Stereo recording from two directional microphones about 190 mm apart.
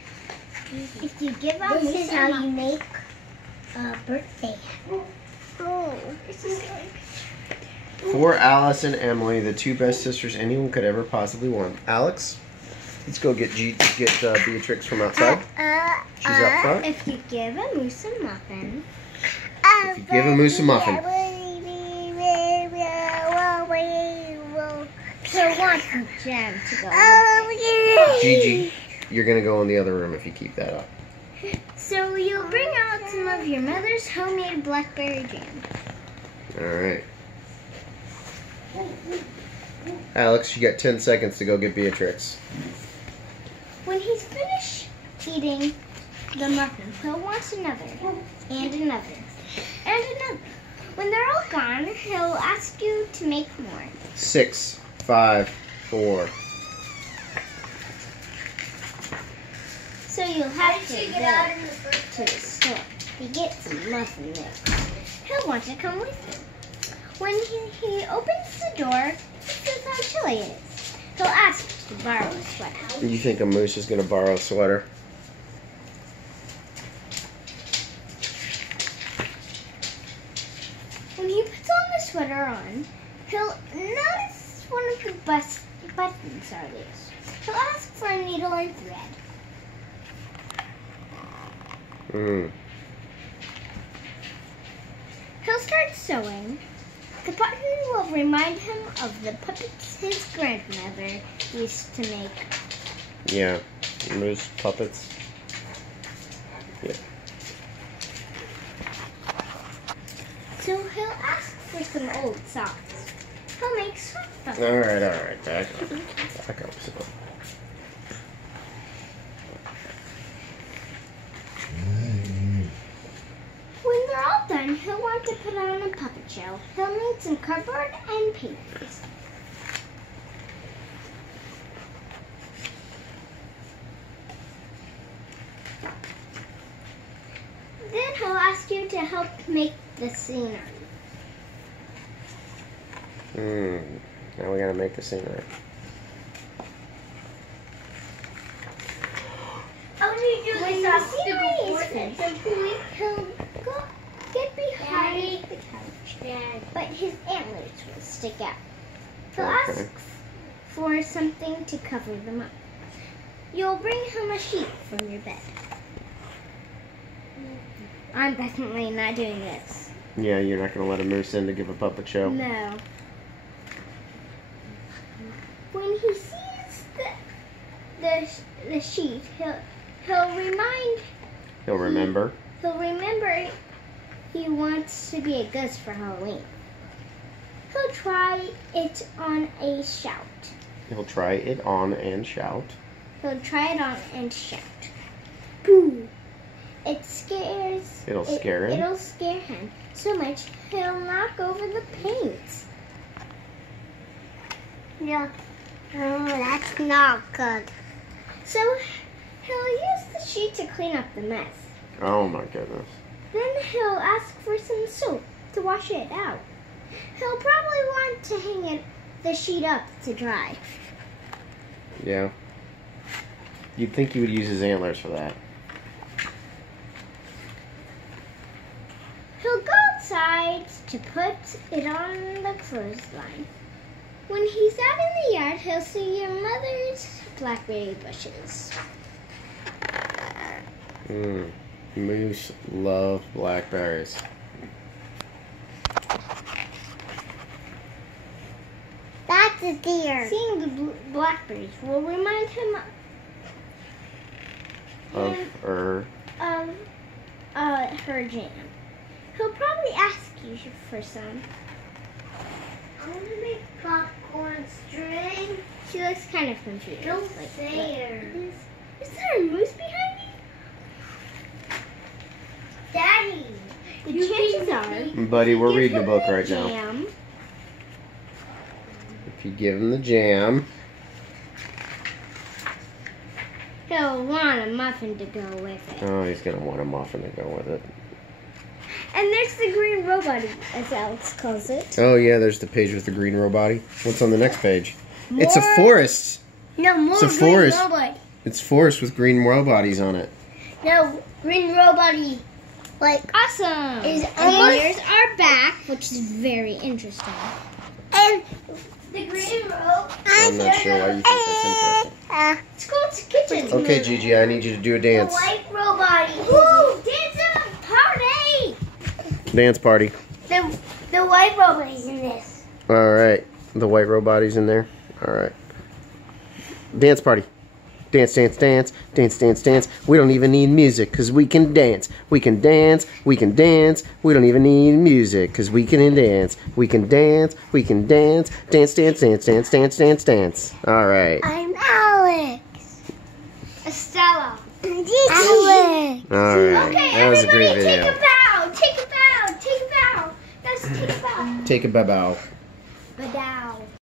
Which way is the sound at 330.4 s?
25° left (ahead or behind).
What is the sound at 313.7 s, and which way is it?
Speech, 20° left (ahead or behind).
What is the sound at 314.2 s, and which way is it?
Speech, 40° left (ahead or behind).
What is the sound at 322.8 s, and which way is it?
Speech, 25° left (ahead or behind).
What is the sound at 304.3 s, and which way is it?
A child's voice, 20° left (ahead or behind).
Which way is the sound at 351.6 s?
40° right (ahead or behind).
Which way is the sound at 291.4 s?
40° left (ahead or behind).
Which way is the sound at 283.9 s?
Centre (ahead or behind).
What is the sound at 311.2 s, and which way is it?
Speech, 10° left (ahead or behind).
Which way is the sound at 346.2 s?
15° left (ahead or behind).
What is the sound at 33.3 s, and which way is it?
A woman's voice, 5° left (ahead or behind).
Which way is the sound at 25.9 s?
5° left (ahead or behind).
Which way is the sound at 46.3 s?
10° left (ahead or behind).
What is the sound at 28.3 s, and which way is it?
Speech, 10° left (ahead or behind).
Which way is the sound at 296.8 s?
55° left (ahead or behind).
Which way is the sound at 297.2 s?
40° left (ahead or behind).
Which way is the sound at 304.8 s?
50° right (ahead or behind).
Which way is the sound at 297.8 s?
60° left (ahead or behind).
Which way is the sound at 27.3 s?
5° right (ahead or behind).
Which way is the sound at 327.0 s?
25° left (ahead or behind).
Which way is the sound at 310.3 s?
55° left (ahead or behind).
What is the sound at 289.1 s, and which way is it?
A child's voice, 5° right (ahead or behind).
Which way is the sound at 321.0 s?
15° left (ahead or behind).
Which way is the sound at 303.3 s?
5° left (ahead or behind).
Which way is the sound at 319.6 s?
40° left (ahead or behind).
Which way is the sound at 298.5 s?
40° left (ahead or behind).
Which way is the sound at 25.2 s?
10° right (ahead or behind).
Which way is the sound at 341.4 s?
5° left (ahead or behind).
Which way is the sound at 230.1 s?
5° right (ahead or behind).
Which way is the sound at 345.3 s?
15° right (ahead or behind).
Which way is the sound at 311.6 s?
10° right (ahead or behind).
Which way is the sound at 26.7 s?
20° left (ahead or behind).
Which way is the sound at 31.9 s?
5° left (ahead or behind).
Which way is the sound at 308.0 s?
55° left (ahead or behind).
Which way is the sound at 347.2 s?
30° left (ahead or behind).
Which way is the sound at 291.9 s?
55° left (ahead or behind).